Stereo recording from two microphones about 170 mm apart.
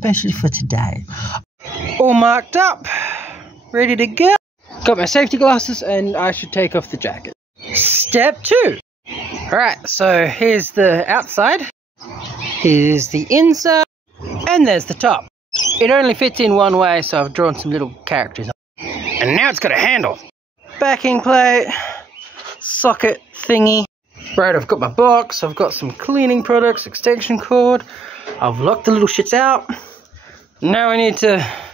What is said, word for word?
especially for today. All marked up, ready to go. Got my safety glasses and I should take off the jacket. Step two. Alright, so here's the outside, here's the inside, and there's the top. It only fits in one way, so I've drawn some little characters on. And now it's got a handle. Backing plate, socket thingy. Right, I've got my box, I've got some cleaning products, extension cord. I've locked the little shits out. Now I need to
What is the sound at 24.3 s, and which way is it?
Speech, 5° left (ahead or behind).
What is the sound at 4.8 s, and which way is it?
Speech, 5° left (ahead or behind).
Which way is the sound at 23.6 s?
20° left (ahead or behind).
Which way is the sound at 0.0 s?
10° left (ahead or behind).